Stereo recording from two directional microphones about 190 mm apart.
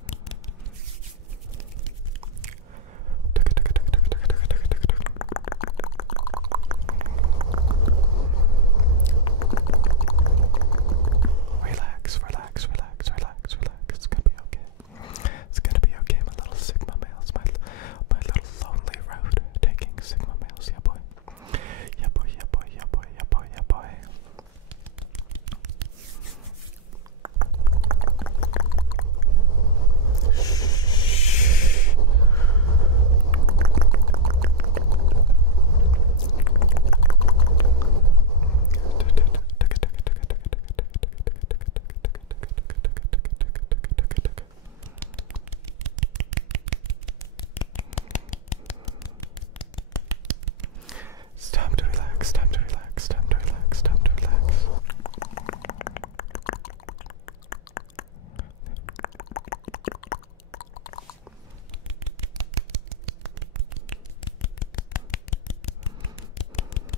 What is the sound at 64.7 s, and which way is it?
Shuffling cards, 50° left (ahead or behind).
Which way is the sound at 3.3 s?
45° right (ahead or behind).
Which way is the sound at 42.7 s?
55° right (ahead or behind).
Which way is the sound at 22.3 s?
40° right (ahead or behind).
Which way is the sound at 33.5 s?
55° right (ahead or behind).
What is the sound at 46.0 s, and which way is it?
Shuffling cards, 40° right (ahead or behind).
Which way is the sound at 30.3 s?
20° left (ahead or behind).